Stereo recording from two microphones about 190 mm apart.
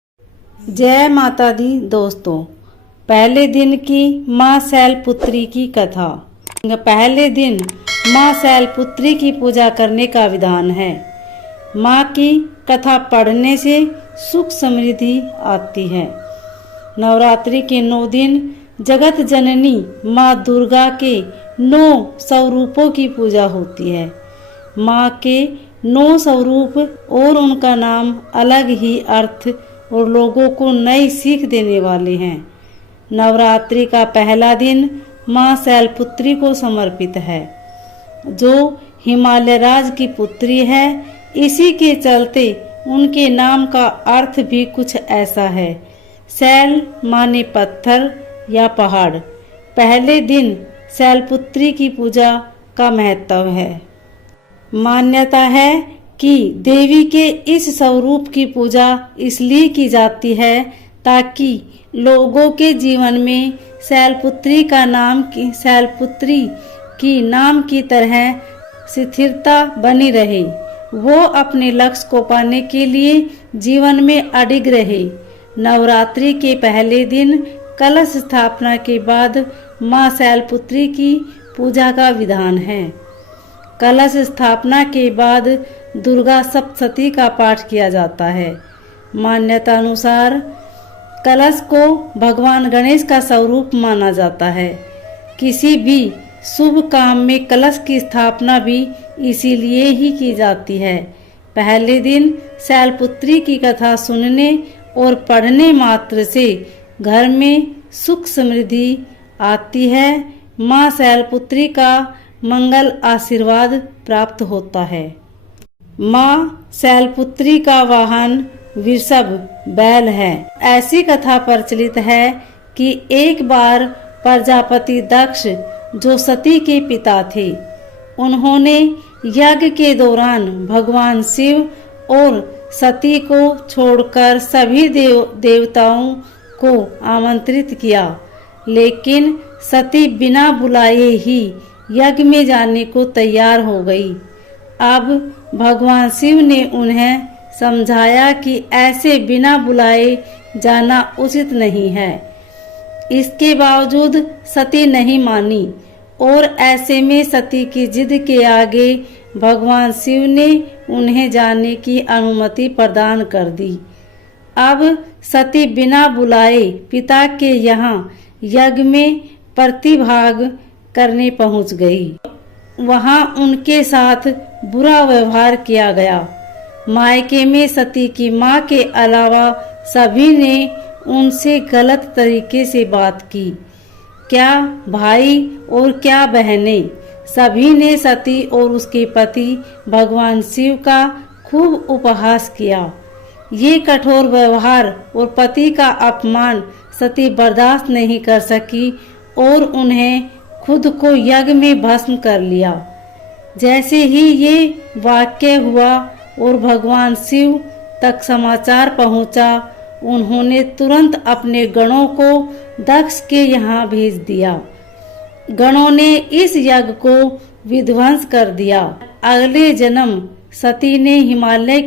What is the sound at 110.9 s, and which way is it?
A woman's voice, 45° left (ahead or behind).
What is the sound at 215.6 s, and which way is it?
Music, 45° left (ahead or behind).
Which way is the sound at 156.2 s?
45° left (ahead or behind).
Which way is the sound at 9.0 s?
35° left (ahead or behind).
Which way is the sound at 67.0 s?
40° left (ahead or behind).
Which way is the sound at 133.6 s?
40° left (ahead or behind).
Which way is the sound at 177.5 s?
50° left (ahead or behind).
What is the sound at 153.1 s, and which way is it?
Speech, 45° left (ahead or behind).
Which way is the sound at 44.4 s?
40° left (ahead or behind).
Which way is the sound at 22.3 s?
35° left (ahead or behind).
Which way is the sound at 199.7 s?
45° left (ahead or behind).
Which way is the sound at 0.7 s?
20° left (ahead or behind).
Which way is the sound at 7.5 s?
Centre (ahead or behind).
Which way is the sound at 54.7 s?
30° left (ahead or behind).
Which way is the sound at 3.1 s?
35° left (ahead or behind).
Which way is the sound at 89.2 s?
45° left (ahead or behind).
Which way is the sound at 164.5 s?
50° left (ahead or behind).